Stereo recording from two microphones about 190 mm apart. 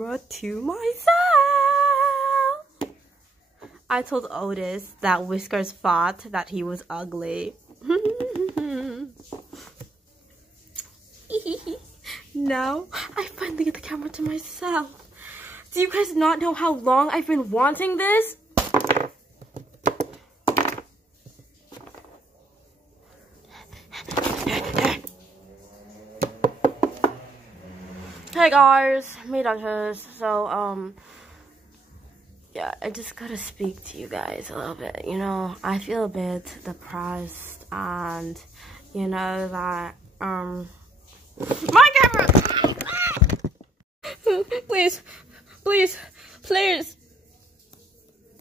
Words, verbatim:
To myself, I told Otis that Whiskers thought that he was ugly. Now I finally get the camera to myself. Do you guys not know how long I've been wanting this? Hey guys, me Duchess. So um yeah, I just gotta speak to you guys a little bit. You know, I feel a bit depressed, and you know that um my camera. Please, please, please.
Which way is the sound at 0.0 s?
Centre (ahead or behind).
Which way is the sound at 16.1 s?
Centre (ahead or behind).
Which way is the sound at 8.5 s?
Centre (ahead or behind).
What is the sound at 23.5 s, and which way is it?
Dog, centre (ahead or behind).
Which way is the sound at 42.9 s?
10° right (ahead or behind).